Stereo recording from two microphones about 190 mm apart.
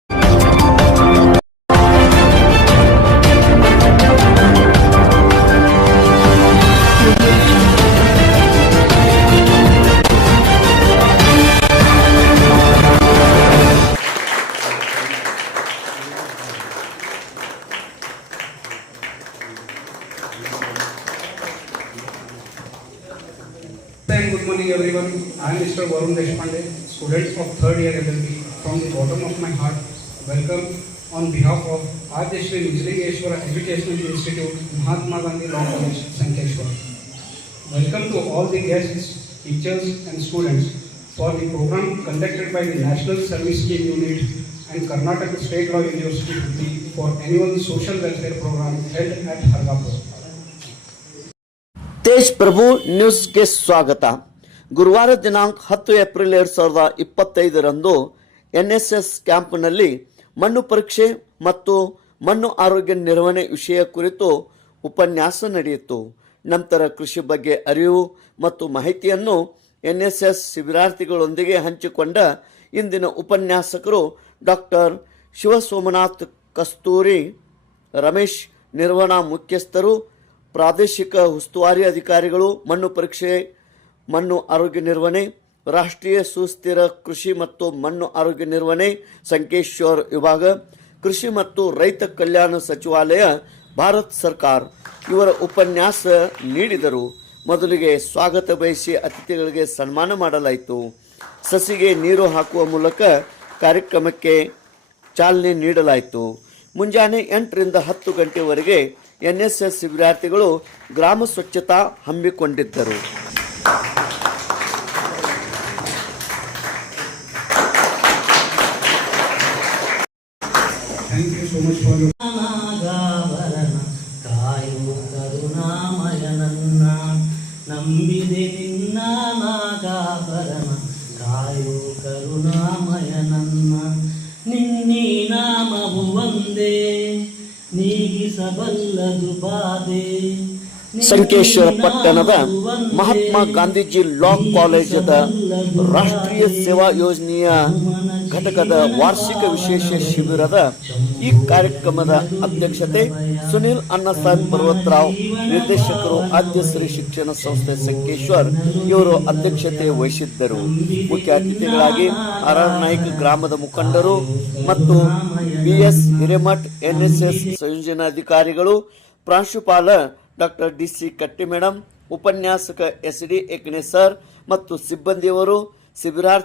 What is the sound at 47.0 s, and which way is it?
A man's voice, 20° right (ahead or behind).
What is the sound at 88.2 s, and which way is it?
Speech, 40° left (ahead or behind).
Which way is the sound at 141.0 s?
30° left (ahead or behind).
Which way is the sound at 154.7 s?
30° left (ahead or behind).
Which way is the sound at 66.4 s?
35° left (ahead or behind).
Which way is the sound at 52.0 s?
25° left (ahead or behind).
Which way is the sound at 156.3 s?
35° left (ahead or behind).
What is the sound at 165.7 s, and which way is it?
Speech, 35° left (ahead or behind).